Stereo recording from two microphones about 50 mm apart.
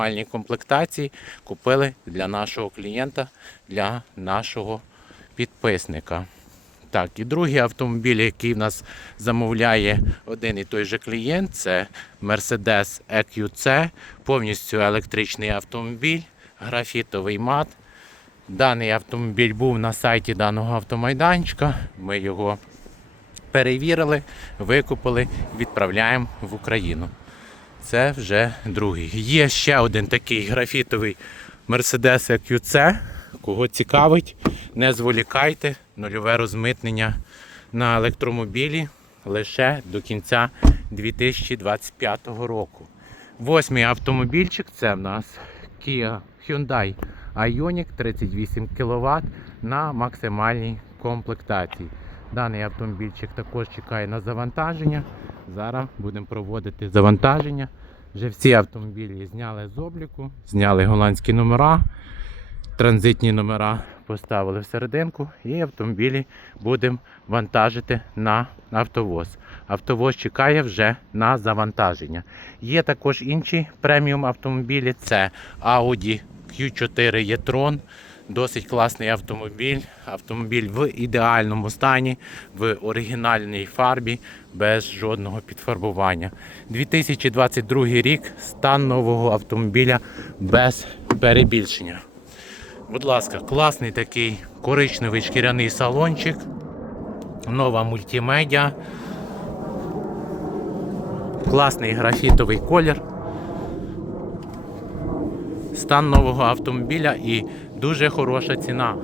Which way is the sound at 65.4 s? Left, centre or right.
Right.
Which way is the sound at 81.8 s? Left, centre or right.
Centre.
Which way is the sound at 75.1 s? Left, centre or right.
Centre.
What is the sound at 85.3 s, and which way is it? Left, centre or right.
Speech, right.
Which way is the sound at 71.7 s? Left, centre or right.
Right.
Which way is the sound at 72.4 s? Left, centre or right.
Right.